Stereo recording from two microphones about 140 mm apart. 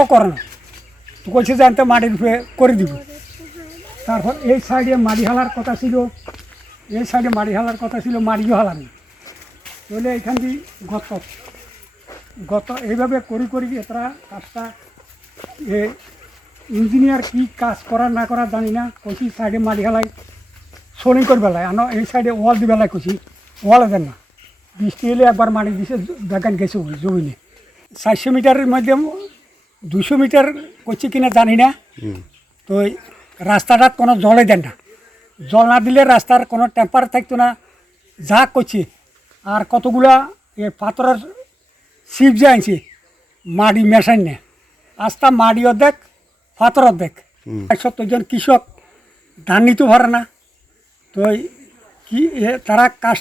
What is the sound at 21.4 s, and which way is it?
Speech, centre (ahead or behind).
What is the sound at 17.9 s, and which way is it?
Speech, centre (ahead or behind).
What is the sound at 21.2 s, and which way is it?
Speech, 15° left (ahead or behind).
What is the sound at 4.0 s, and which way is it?
Speech, centre (ahead or behind).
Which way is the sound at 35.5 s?
Centre (ahead or behind).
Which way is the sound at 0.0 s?
Centre (ahead or behind).